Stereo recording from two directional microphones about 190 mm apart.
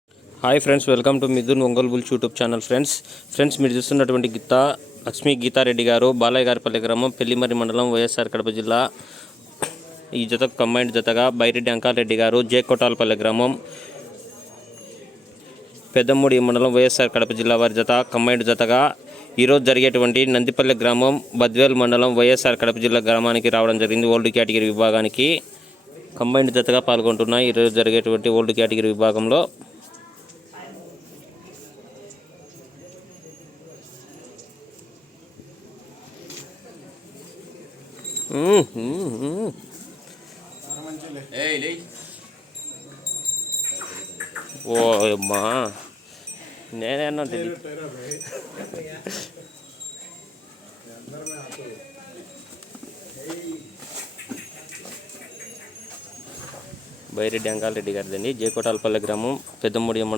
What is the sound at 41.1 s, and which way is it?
A man's voice, 25° right (ahead or behind).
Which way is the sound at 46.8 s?
Centre (ahead or behind).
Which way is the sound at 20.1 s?
5° left (ahead or behind).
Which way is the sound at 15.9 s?
5° left (ahead or behind).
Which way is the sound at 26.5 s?
5° right (ahead or behind).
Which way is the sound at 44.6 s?
Centre (ahead or behind).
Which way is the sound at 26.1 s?
25° right (ahead or behind).